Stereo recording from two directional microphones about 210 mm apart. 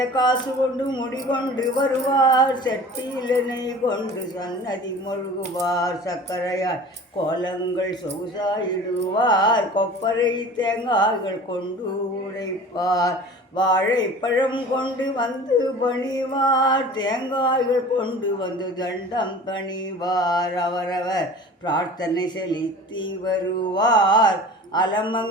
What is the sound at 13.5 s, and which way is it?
Mantra, 20° left (ahead or behind).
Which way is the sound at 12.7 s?
15° left (ahead or behind).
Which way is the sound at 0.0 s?
20° left (ahead or behind).